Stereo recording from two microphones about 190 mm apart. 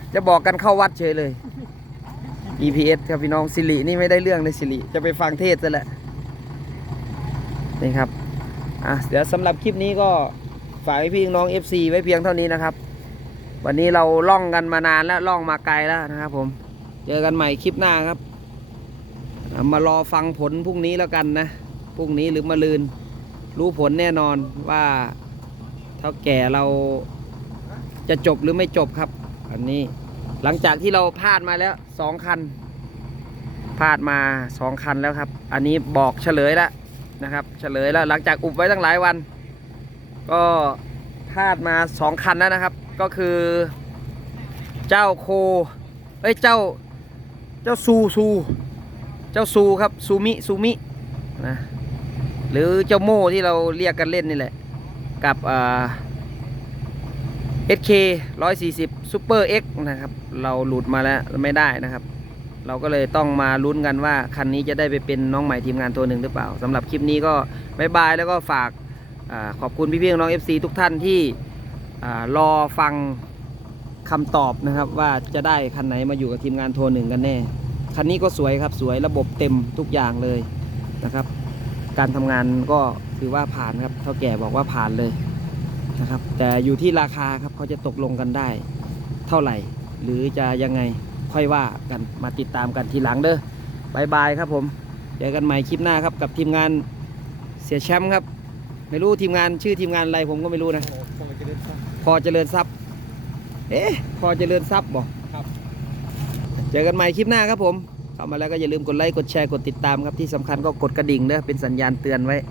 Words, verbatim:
จะบอกกันเข้าวัดเฉยเลย อี พี เอส ครับพี่น้องสิรินี่ไม่ได้เรื่องเลยสิริจะไปฟังเทศซะแหละนี่ครับอ่ะเดี๋ยวสำหรับคลิปนี้ก็ฝากพี่น้อง เอฟ ซี ไว้เพียงเท่านี้นะครับวันนี้เราล่องกันมานานแล้วล่องมาไกลแล้วนะครับผมเจอกันใหม่คลิปหน้าครับมารอฟังผลพรุ่งนี้แล้วกันนะพรุ่งนี้หรือมะรืนรู้ผลแน่นอนว่าเท่าแก่เราจะจบหรือไม่จบครับอันนี้หลังจากที่เราพลาดมาแล้วสองคันพลาดมาสองคันแล้วครับอันนี้บอกเฉลยแล้วนะครับเฉลยแล้วหลังจากอุบไว้ตั้งหลายวันก็พลาดมาสองคันแล้วนะครับก็คือเจ้าโคเอ้ยเจ้าเจ้าซูซูเจ้าซูครับซูมิซูมินะหรือเจ้าโม่ที่เราเรียกกันเล่นนี่แหละกับเอส เค หนึ่งร้อยสี่สิบ Super X นะครับเราหลุดมาแล้วไม่ได้นะครับเราก็เลยต้องมาลุ้นกันว่าคันนี้จะได้ไปเป็นน้องใหม่ทีมงานตัวหนึ่งหรือเปล่าสำหรับคลิปนี้ก็บ๊ายบายแล้วก็ฝากอขอบคุณพี่ๆน้อง เอฟ ซี ทุกท่านที่รอฟังคำตอบนะครับว่าจะได้คันไหนมาอยู่กับทีมงานโทรหนึ่งกันแน่คันนี้ก็สวยครับสวยระบบเต็มทุกอย่างเลยนะครับการทำงานก็ถือว่าผ่านครับเท่าแก่บอกว่าผ่านเลยนะครับแต่อยู่ที่ราคาครับเขาจะตกลงกันได้เท่าไหร่หรือจะยังไงค่อยว่ากันมาติดตามกันทีหลังเด้อบายบายครับผมเจอกันใหม่คลิปหน้าครับกับทีมงานเสียแชมป์ครับไม่รู้ทีมงานชื่อทีมงานอะไรผมก็ไม่รู้นะพอเจริญทรัพย์เอ๊ะพอเจริญทรัพย์บอกครับเจอกันใหม่คลิปหน้าครับผมเข้ามาแล้วก็อย่าลืมกดไลค์กดแชร์กดติดตามครับที่สำคัญก็กดกระดิ่งเด้อเป็นสัญญาณเตือนไว้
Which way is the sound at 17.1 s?
30° right (ahead or behind).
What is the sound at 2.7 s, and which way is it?
Speech, 15° left (ahead or behind).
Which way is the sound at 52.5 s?
Centre (ahead or behind).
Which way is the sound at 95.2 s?
35° right (ahead or behind).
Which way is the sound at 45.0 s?
Centre (ahead or behind).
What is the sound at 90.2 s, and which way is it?
Speech, 40° right (ahead or behind).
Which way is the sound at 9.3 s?
40° left (ahead or behind).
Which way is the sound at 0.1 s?
15° left (ahead or behind).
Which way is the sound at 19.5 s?
50° right (ahead or behind).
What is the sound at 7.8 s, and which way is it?
Speech, 10° left (ahead or behind).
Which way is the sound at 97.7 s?
45° right (ahead or behind).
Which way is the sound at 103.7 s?
45° right (ahead or behind).